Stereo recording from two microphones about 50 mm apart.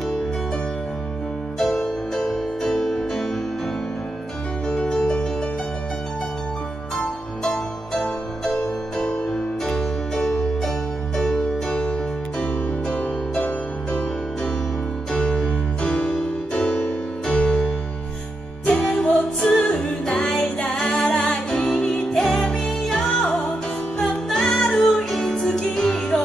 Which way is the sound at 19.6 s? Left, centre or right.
Centre.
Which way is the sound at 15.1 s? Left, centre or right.
Centre.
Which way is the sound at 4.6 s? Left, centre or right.
Centre.